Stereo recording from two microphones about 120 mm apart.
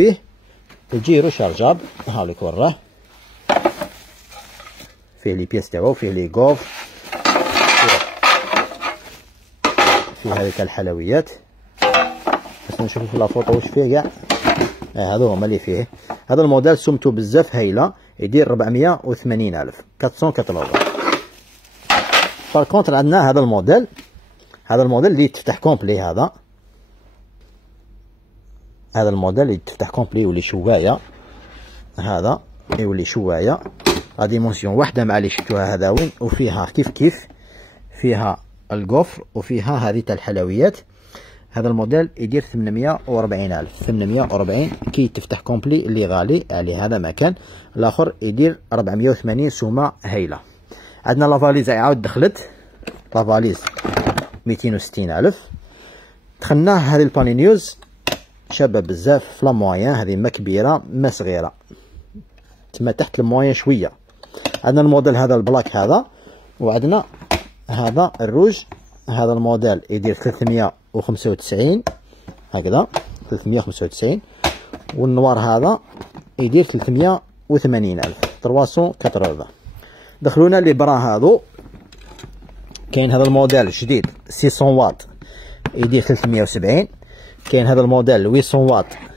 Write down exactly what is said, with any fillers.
فيه الجيرو شارجاب هاوليك وراه، فيه لي بياس تاعو، فيه لي غوف، فيه هذيك الحلويات. بس نشوفو في لافوطو واش فيه كاع. اه هذو هما اللي فيه. هذا الموديل سمتو بزاف هايله، يدير ربعمية وثمانين الف أربعمية وثمانين. بار كونتر عندنا هذا الموديل، هذا الموديل اللي تفتح كومبلي. هذا هذا الموديل اللي تفتح كومبلي يولي شوايه، هذا يولي شوايه. لا ديمونسيون واحده مع اللي شفتوها هذا وين، وفيها كيف كيف فيها القفر وفيها هذه تاع الحلويات. هذا الموديل يدير ثمنمية وأربعين ألف ثمنمية وأربعين كي تفتح كومبلي اللي غالي عليه هذا مكان. الاخر يدير ربعمية وثمانين سومه هايله. عندنا لافاليز عاود دخلت، لافاليز ميتين وستين ألف. دخلناه هذه البانينيوز شابه بزاف في لامويان، هذه ما كبيره ما صغيره، تما تحت المويان شويه. عندنا الموديل هذا البلاك هذا، وعندنا هذا الروج. هذا الموديل يدير ثلاثمية وخمسة وتسعين هكذا، ثلاثمية وخمسة وتسعين. والنوار هذا يدير ثلاثمية وثمانين ألف ثلاثمية وثمانين. دخلونا لي برا هذو. كاين هذا الموديل جديد ستمية واط يدير ثلاثمية وسبعين. كاين هذا الموديل ثمانمية واط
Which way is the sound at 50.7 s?
30° left (ahead or behind).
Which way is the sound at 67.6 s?
40° left (ahead or behind).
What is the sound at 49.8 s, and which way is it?
Speech, 15° left (ahead or behind).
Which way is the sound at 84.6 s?
35° left (ahead or behind).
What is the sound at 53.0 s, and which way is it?
Speech, 30° left (ahead or behind).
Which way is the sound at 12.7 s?
30° left (ahead or behind).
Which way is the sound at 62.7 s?
35° left (ahead or behind).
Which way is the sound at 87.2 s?
30° left (ahead or behind).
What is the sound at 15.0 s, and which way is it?
Speech, 40° left (ahead or behind).